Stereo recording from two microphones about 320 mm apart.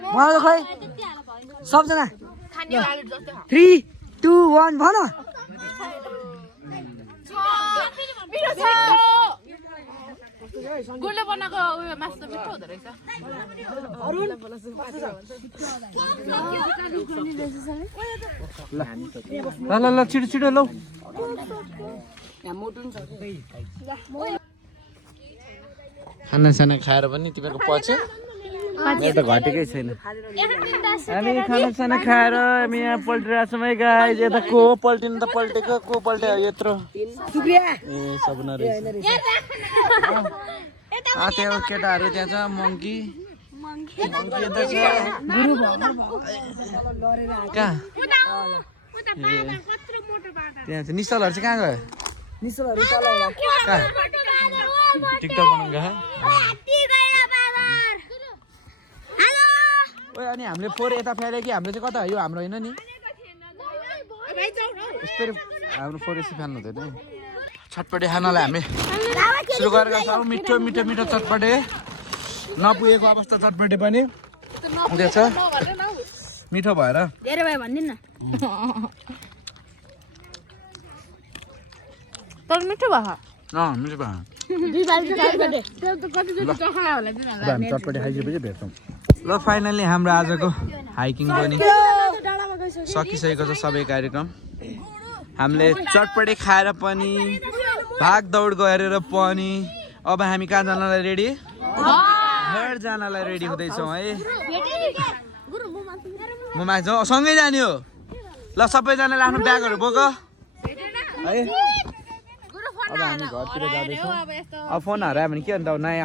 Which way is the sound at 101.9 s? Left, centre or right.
Centre.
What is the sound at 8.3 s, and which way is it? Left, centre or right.
Speech, centre.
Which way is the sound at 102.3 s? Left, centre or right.
Centre.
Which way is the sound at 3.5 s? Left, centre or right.
Centre.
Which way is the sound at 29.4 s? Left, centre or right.
Centre.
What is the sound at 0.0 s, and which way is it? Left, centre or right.
Speech, centre.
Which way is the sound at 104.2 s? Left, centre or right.
Right.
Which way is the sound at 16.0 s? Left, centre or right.
Left.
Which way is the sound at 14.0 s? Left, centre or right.
Right.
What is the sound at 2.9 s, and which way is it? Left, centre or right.
Speech, centre.